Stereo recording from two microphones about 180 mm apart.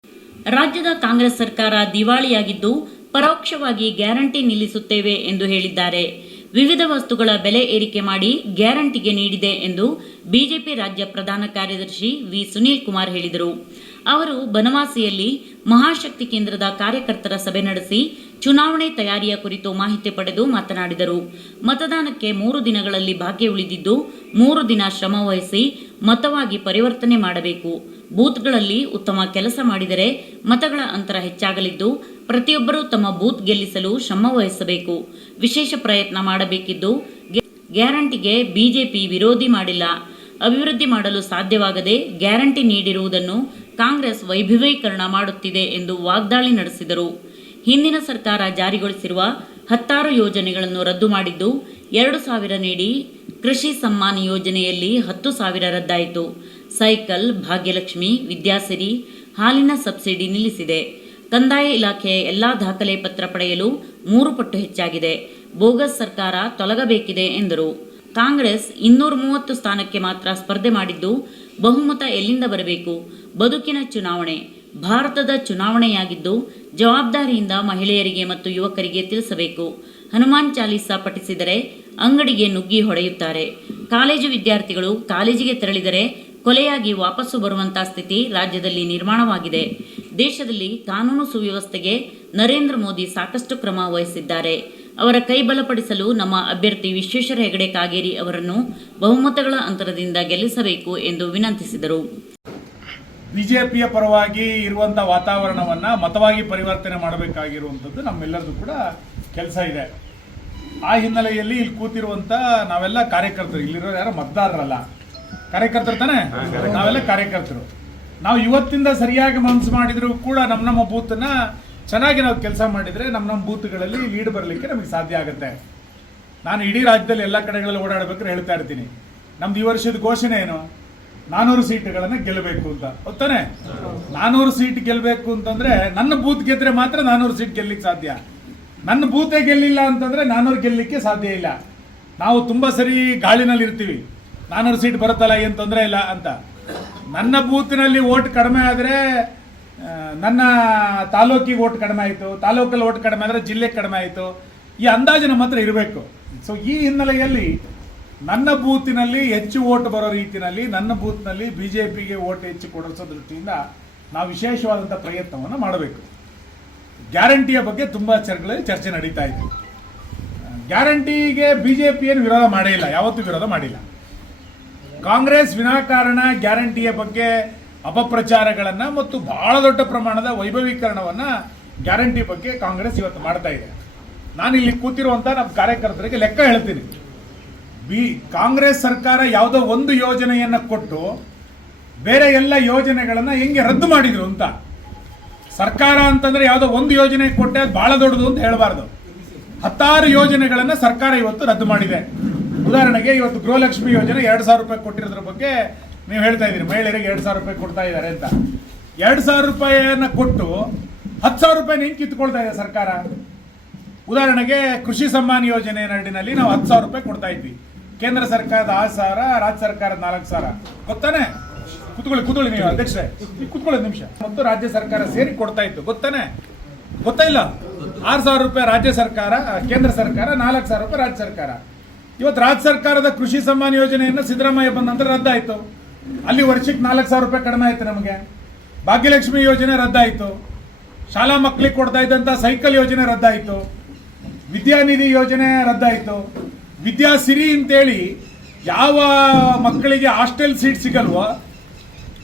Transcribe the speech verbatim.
ರಾಜ್ಯದ ಕಾಂಗ್ರೆಸ್ ಸರ್ಕಾರ ದಿವಾಳಿಯಾಗಿದ್ದು ಪರೋಕ್ಷವಾಗಿ ಗ್ಯಾರಂಟಿ ನಿಲ್ಲಿಸುತ್ತೇವೆ ಎಂದು ಹೇಳಿದ್ದಾರೆ. ವಿವಿಧ ವಸ್ತುಗಳ ಬೆಲೆ ಏರಿಕೆ ಮಾಡಿ ಗ್ಯಾರಂಟಿಗೆ ನೀಡಿದೆ ಎಂದು ಬಿಜೆಪಿ ರಾಜ್ಯ ಪ್ರಧಾನ ಕಾರ್ಯದರ್ಶಿ ವಿ ಸುನೀಲ್ ಕುಮಾರ್ ಹೇಳಿದರು. ಅವರು ಬನವಾಸಿಯಲ್ಲಿ ಮಹಾಶಕ್ತಿ ಕೇಂದ್ರದ ಕಾರ್ಯಕರ್ತರ ಸಭೆ ನಡೆಸಿ ಚುನಾವಣೆ ತಯಾರಿಯ ಕುರಿತು ಮಾಹಿತಿ ಪಡೆದು ಮಾತನಾಡಿದರು. ಮತದಾನಕ್ಕೆ ಮೂರು ದಿನಗಳಲ್ಲಿ ಬಾಕಿ ಉಳಿದಿದ್ದು ಮೂರು ದಿನ ಶ್ರಮ ವಹಿಸಿ ಮತವಾಗಿ ಪರಿವರ್ತನೆ ಮಾಡಬೇಕು. ಬೂತ್ಗಳಲ್ಲಿ ಉತ್ತಮ ಕೆಲಸ ಮಾಡಿದರೆ ಮತಗಳ ಅಂತರ ಹೆಚ್ಚಾಗಲಿದ್ದು ಪ್ರತಿಯೊಬ್ಬರೂ ತಮ್ಮ ಬೂತ್ ಗೆಲ್ಲಿಸಲು ಶ್ರಮ ವಹಿಸಬೇಕು. ವಿಶೇಷ ಪ್ರಯತ್ನ ಮಾಡಬೇಕಿದ್ದು ಗ್ಯಾರಂಟಿಗೆ ಬಿಜೆಪಿ ವಿರೋಧಿ ಮಾಡಿಲ್ಲ. ಅಭಿವೃದ್ಧಿ ಮಾಡಲು ಸಾಧ್ಯವಾಗದೆ ಗ್ಯಾರಂಟಿ ನೀಡಿರುವುದನ್ನು ಕಾಂಗ್ರೆಸ್ ವೈಭವೀಕರಣ ಮಾಡುತ್ತಿದೆ ಎಂದು ವಾಗ್ದಾಳಿ ನಡೆಸಿದರು. ಹಿಂದಿನ ಸರ್ಕಾರ ಜಾರಿಗೊಳಿಸಿರುವ ಹತ್ತಾರು ಯೋಜನೆಗಳನ್ನು ರದ್ದು ಮಾಡಿದ್ದು ಎರಡು ಸಾವಿರ ನೀಡಿ ಕೃಷಿ ಸಮ್ಮಾನ್ ಯೋಜನೆಯಲ್ಲಿ ಹತ್ತು ಸಾವಿರ ರದ್ದಾಯಿತು. ಸೈಕಲ್, ಭಾಗ್ಯಲಕ್ಷ್ಮಿ, ವಿದ್ಯಾಸಿರಿ, ಹಾಲಿನ ಸಬ್ಸಿಡಿ ನಿಲ್ಲಿಸಿದೆ. ಕಂದಾಯ ಇಲಾಖೆಯ ಎಲ್ಲಾ ದಾಖಲೆ ಪತ್ರ ಪಡೆಯಲು ಮೂರು ಪಟ್ಟು ಹೆಚ್ಚಾಗಿದೆ. ಬೋಗಸ್ ಸರ್ಕಾರ ತೊಲಗಬೇಕಿದೆ ಎಂದರು. ಕಾಂಗ್ರೆಸ್ ಇನ್ನೂರ ಮೂವತ್ತು ಸ್ಥಾನಕ್ಕೆ ಮಾತ್ರ ಸ್ಪರ್ಧೆ ಮಾಡಿದ್ದು ಬಹುಮತ ಎಲ್ಲಿಂದ ಬರಬೇಕು? ಬದುಕಿನ ಚುನಾವಣೆ ಭಾರತದ ಚುನಾವಣೆಯಾಗಿದ್ದು ಜವಾಬ್ದಾರಿಯಿಂದ ಮಹಿಳೆಯರಿಗೆ ಮತ್ತು ಯುವಕರಿಗೆ ತಿಳಿಸಬೇಕು. ಹನುಮಾನ್ ಚಾಲೀಸಾ ಪಠಿಸಿದರೆ ಅಂಗಡಿಗೆ ನುಗ್ಗಿ ಹೊಡೆಯುತ್ತಾರೆ. ಕಾಲೇಜು ವಿದ್ಯಾರ್ಥಿಗಳು ಕಾಲೇಜಿಗೆ ತೆರಳಿದರೆ ಕೊಲೆಯಾಗಿ ವಾಪಸ್ಸು ಬರುವಂತಹ ಸ್ಥಿತಿ ರಾಜ್ಯದಲ್ಲಿ ನಿರ್ಮಾಣವಾಗಿದೆ. ದೇಶದಲ್ಲಿ ಕಾನೂನು ಸುವ್ಯವಸ್ಥೆಗೆ ನರೇಂದ್ರ ಮೋದಿ ಸಾಕಷ್ಟು ಕ್ರಮ ವಹಿಸಿದ್ದಾರೆ. ಅವರ ಕೈ ಬಲಪಡಿಸಲು ನಮ್ಮ ಅಭ್ಯರ್ಥಿ ವಿಶ್ವೇಶ್ವರ ಹೆಗಡೆ ಕಾಗೇರಿ ಅವರನ್ನು ಬಹುಮತಗಳ ಅಂತರದಿಂದ ಗೆಲ್ಲಿಸಬೇಕು ಎಂದು ವಿನಂತಿಸಿದರು. ಬಿಜೆಪಿಯ ಪರವಾಗಿ ಇರುವಂತಹ ವಾತಾವರಣವನ್ನ ಮತವಾಗಿ ಪರಿವರ್ತನೆ ಮಾಡಬೇಕಾಗಿರುವಂಥದ್ದು ನಮ್ಮೆಲ್ಲರದು ಕೂಡ ಕೆಲಸ ಇದೆ. ಆ ಹಿನ್ನೆಲೆಯಲ್ಲಿ ಇಲ್ಲಿ ಕೂತಿರುವಂತ ನಾವೆಲ್ಲ ಕಾರ್ಯಕರ್ತರು, ಇಲ್ಲಿರೋ ಯಾರು ಮತದಾರರಲ್ಲ, ಕಾರ್ಯಕರ್ತರು ತಾನೆ, ನಾವೆಲ್ಲ ಕಾರ್ಯಕರ್ತರು. ನಾವು ಇವತ್ತಿಂದ ಸರಿಯಾಗಿ ಮನಸ್ಸು ಮಾಡಿದ್ರು ಕೂಡ ನಮ್ಮ ನಮ್ಮ ಬೂತನ್ನ ಚೆನ್ನಾಗಿ ನಾವು ಕೆಲಸ ಮಾಡಿದರೆ ನಮ್ಮ ನಮ್ಮ ಬೂತ್ಗಳಲ್ಲಿ ಲೀಡ್ ಬರಲಿಕ್ಕೆ ನಮಗೆ ಸಾಧ್ಯ ಆಗುತ್ತೆ. ನಾನು ಇಡೀ ರಾಜ್ಯದಲ್ಲಿ ಎಲ್ಲ ಕಡೆಗಳಲ್ಲಿ ಓಡಾಡಬೇಕಾದ್ರೆ ಹೇಳ್ತಾ ಇರ್ತೀನಿ, ನಮ್ದು ಈ ವರ್ಷದ ಘೋಷಣೆ ಏನು? ನಾನೂರು ಸೀಟ್ಗಳನ್ನು ಗೆಲ್ಲಬೇಕು ಅಂತ. ಗೊತ್ತಾನೆ? ನಾನೂರು ಸೀಟ್ ಗೆಲ್ಲಬೇಕು ಅಂತಂದ್ರೆ ನನ್ನ ಬೂತ್ ಗೆದ್ರೆ ಮಾತ್ರ ನಾನೂರು ಸೀಟ್ ಗೆಲ್ಲಲಿಕ್ಕೆ ಸಾಧ್ಯ. ನನ್ನ ಬೂತೇ ಗೆಲ್ಲಿಲ್ಲ ಅಂತಂದ್ರೆ ನಾನೂರು ಗೆಲ್ಲಲಿಕ್ಕೆ ಸಾಧ್ಯ ಇಲ್ಲ. ನಾವು ತುಂಬಾ ಸರಿ ಗಾಳಿನಲ್ಲಿ ಇರ್ತೀವಿ, ನಾನೂರು ಸೀಟ್ ಬರುತ್ತಲ್ಲ, ಏನು ತೊಂದರೆ ಇಲ್ಲ ಅಂತ. ನನ್ನ ಬೂತಿನಲ್ಲಿ ಓಟ್ ಕಡಿಮೆ ಆದರೆ ನನ್ನ ತಾಲೂಕಿಗೆ ಓಟ್ ಕಡಿಮೆ ಆಯಿತು, ತಾಲೂಕಲ್ಲಿ ಓಟ್ ಕಡಿಮೆ ಆದರೆ ಜಿಲ್ಲೆಗೆ ಕಡಿಮೆ ಆಯಿತು. ಈ ಅಂದಾಜು ನಮ್ಮ ಹತ್ರ ಇರಬೇಕು. ಸೊ ಈ ಹಿನ್ನೆಲೆಯಲ್ಲಿ ನನ್ನ ಬೂತಿನಲ್ಲಿ ಹೆಚ್ಚು ಓಟ್ ಬರೋ ರೀತಿಯಲ್ಲಿ ನನ್ನ ಬೂತ್ನಲ್ಲಿ ಬಿ ಜೆ ಪಿಗೆ ಓಟ್ ಹೆಚ್ಚು ಕೊಡಿಸೋ ದೃಷ್ಟಿಯಿಂದ ನಾವು ವಿಶೇಷವಾದಂಥ ಪ್ರಯತ್ನವನ್ನು ಮಾಡಬೇಕು. ಗ್ಯಾರಂಟಿಯ ಬಗ್ಗೆ ತುಂಬ ಚರ್ಚೆಗಳಲ್ಲಿ ಚರ್ಚೆ ನಡೀತಾ ಇದೆ. ಗ್ಯಾರಂಟಿಗೆ ಬಿ ಜೆ ಪಿ ಏನು ವಿರೋಧ ಮಾಡೇ ಇಲ್ಲ, ಯಾವತ್ತೂ ವಿರೋಧ ಮಾಡಿಲ್ಲ. ಕಾಂಗ್ರೆಸ್ ವಿನಾಕಾರಣ ಗ್ಯಾರಂಟಿಯ ಬಗ್ಗೆ ಅಪಪ್ರಚಾರಗಳನ್ನು ಮತ್ತು ಬಹಳ ದೊಡ್ಡ ಪ್ರಮಾಣದ ವೈಭವೀಕರಣವನ್ನು ಗ್ಯಾರಂಟಿ ಬಗ್ಗೆ ಕಾಂಗ್ರೆಸ್ ಇವತ್ತು ಮಾಡ್ತಾ ಇದೆ. ನಾನು ಇಲ್ಲಿ ಕೂತಿರುವಂಥ ನಮ್ಮ ಕಾರ್ಯಕರ್ತರಿಗೆ ಲೆಕ್ಕ ಹೇಳ್ತೀನಿ. ಬಿ ಕಾಂಗ್ರೆಸ್ ಸರ್ಕಾರ ಯಾವುದೋ ಒಂದು ಯೋಜನೆಯನ್ನು ಕೊಟ್ಟು ಬೇರೆ ಎಲ್ಲ ಯೋಜನೆಗಳನ್ನು ಹೆಂಗೆ ರದ್ದು ಮಾಡಿದ್ರು ಅಂತ. ಸರ್ಕಾರ ಅಂತಂದ್ರೆ ಯಾವುದೋ ಒಂದು ಯೋಜನೆ ಕೊಟ್ಟೆ ಅದು ಬಹಳ ದೊಡ್ಡದು ಅಂತ ಹೇಳಬಾರ್ದು. ಹತ್ತಾರು ಯೋಜನೆಗಳನ್ನು ಸರ್ಕಾರ ಇವತ್ತು ರದ್ದು ಮಾಡಿದೆ. ಉದಾಹರಣೆಗೆ ಇವತ್ತು ಗೃಹಲಕ್ಷ್ಮಿ ಯೋಜನೆ ಎರಡು ಸಾವಿರ ರೂಪಾಯಿ ಕೊಟ್ಟಿರೋದ್ರ ಬಗ್ಗೆ ನೀವು ಹೇಳ್ತಾ ಇದ್ದೀರಿ, ಮಹಿಳೆಯರಿಗೆ ಎರಡು ಸಾವಿರ ರೂಪಾಯಿ ಕೊಡ್ತಾ ಇದ್ದಾರೆ ಅಂತ. ಎರಡು ಸಾವಿರ ರೂಪಾಯಿಯನ್ನ ಕೊಟ್ಟು ಹತ್ತು ಸಾವಿರ ರೂಪಾಯಿನ ಹೆಂಗೆ ಕಿತ್ಕೊಳ್ತಾ ಇದೆ ಸರ್ಕಾರ? ಉದಾಹರಣೆಗೆ ಕೃಷಿ ಸಮ್ಮಾನ್ ಯೋಜನೆ ನಡಿನಲ್ಲಿ ನಾವು ಹತ್ತು ಸಾವಿರ ರೂಪಾಯಿ ಕೊಡ್ತಾ ಇದ್ವಿ. ಕೇಂದ್ರ ಸರ್ಕಾರದ ಆರು ಸಾವಿರ, ರಾಜ್ಯ ಸರ್ಕಾರದ ನಾಲ್ಕು ಸಾವಿರ. ಗೊತ್ತಾನೆ? ಕುತ್ಕೊಳ್ಳಿ ಕುತ್ಕೊಳ್ಳಿ ನೀವು ಅಧ್ಯಕ್ಷರೇ, ಕುತ್ಕೊಳ್ಳಿ ನಿಮಿಷ. ಮತ್ತು ರಾಜ್ಯ ಸರ್ಕಾರ ಸೇರಿ ಕೊಡ್ತಾ ಇತ್ತು. ಗೊತ್ತಾನೆ? ಗೊತ್ತಾ ಇಲ್ಲ? ಆರು ಸಾವಿರ ರೂಪಾಯಿ ರಾಜ್ಯ ಸರ್ಕಾರ, ಕೇಂದ್ರ ಸರ್ಕಾರ, ನಾಲ್ಕು ಸಾವಿರ ರೂಪಾಯಿ ರಾಜ್ಯ ಸರ್ಕಾರ. ಇವತ್ತು ರಾಜ್ಯ ಸರ್ಕಾರದ ಕೃಷಿ ಸಮ್ಮಾನ್ ಯೋಜನೆಯನ್ನು ಸಿದ್ದರಾಮಯ್ಯ ಬಂದ ನಂತರ ರದ್ದಾಯಿತು. ಅಲ್ಲಿ ವರ್ಷಕ್ಕೆ ನಾಲ್ಕು ಸಾವಿರ ರೂಪಾಯಿ ಕಡಿಮೆ ಆಯ್ತು ನಮಗೆ. ಭಾಗ್ಯಲಕ್ಷ್ಮಿ ಯೋಜನೆ ರದ್ದಾಯಿತು. ಶಾಲಾ ಮಕ್ಕಳಿಗೆ ಕೊಡ್ತಾ ಇದ್ದಂಥ ಸೈಕಲ್ ಯೋಜನೆ ರದ್ದಾಯಿತು. ವಿದ್ಯಾನಿಧಿ ಯೋಜನೆ ರದ್ದಾಯಿತು. ವಿದ್ಯಾಸಿರಿ ಅಂತೇಳಿ ಯಾವ ಮಕ್ಕಳಿಗೆ ಹಾಸ್ಟೆಲ್ ಸೀಟ್ ಸಿಗಲ್ವೋ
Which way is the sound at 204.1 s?
5° left (ahead or behind).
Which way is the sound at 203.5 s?
30° left (ahead or behind).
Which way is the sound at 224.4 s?
5° left (ahead or behind).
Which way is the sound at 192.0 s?
10° left (ahead or behind).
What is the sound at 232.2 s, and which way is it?
A man's voice, 10° left (ahead or behind).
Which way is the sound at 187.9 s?
15° left (ahead or behind).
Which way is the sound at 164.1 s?
15° left (ahead or behind).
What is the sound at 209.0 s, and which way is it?
A man's voice, 15° left (ahead or behind).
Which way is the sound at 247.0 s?
10° left (ahead or behind).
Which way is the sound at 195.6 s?
10° left (ahead or behind).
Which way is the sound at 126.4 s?
5° left (ahead or behind).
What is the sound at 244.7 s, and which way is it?
A man's voice, 15° left (ahead or behind).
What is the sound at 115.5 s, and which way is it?
A man's voice, 5° left (ahead or behind).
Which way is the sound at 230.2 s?
5° left (ahead or behind).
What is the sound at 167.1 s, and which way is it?
A man's voice, 10° left (ahead or behind).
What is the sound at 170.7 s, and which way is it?
A man's voice, 10° left (ahead or behind).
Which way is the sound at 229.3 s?
10° left (ahead or behind).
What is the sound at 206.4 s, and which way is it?
A man's voice, 5° left (ahead or behind).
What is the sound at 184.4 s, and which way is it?
A man's voice, 5° left (ahead or behind).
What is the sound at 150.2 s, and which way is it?
A man's voice, 10° left (ahead or behind).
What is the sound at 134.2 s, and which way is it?
A man's voice, 10° left (ahead or behind).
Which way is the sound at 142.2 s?
10° left (ahead or behind).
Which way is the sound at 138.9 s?
10° left (ahead or behind).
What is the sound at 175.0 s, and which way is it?
A man's voice, 10° left (ahead or behind).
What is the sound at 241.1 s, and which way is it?
A man's voice, 10° left (ahead or behind).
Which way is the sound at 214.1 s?
5° left (ahead or behind).